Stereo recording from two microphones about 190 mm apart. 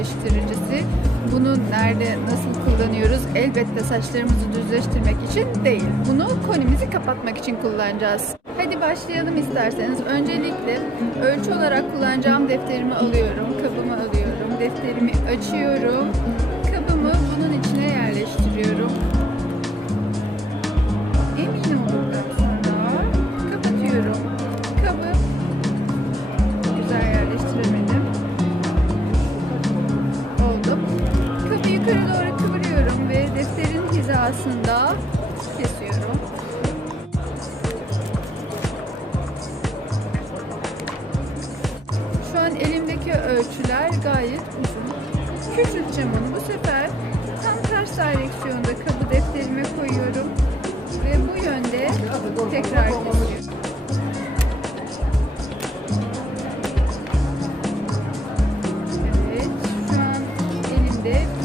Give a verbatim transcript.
Düzleştiricisi. Bunu nerede, nasıl kullanıyoruz? Elbette saçlarımızı düzleştirmek için değil. Bunu konimizi kapatmak için kullanacağız. Hadi başlayalım isterseniz. Öncelikle ölçü olarak kullanacağım defterimi alıyorum, kabımı alıyorum, defterimi açıyorum, kabımı bunun içine yerleştiriyorum. Emin olduktan sonra kapatıyorum. Kabı güzel yerleştiremedim. Oldu. Kabı yukarı doğru kıvırıyorum ve defterin hizasında kesiyorum. Şu an elimdeki ölçüler gayet uzun. Küçülteceğim onu. Bu sefer tam ters direksiyonda kabı defterime koyuyorum ve bu yönde tekrar kesiyorum.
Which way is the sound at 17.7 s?
55° right (ahead or behind).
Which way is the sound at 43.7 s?
60° right (ahead or behind).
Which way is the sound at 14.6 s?
60° right (ahead or behind).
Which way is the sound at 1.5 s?
60° right (ahead or behind).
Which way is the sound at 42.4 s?
55° right (ahead or behind).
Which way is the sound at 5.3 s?
60° right (ahead or behind).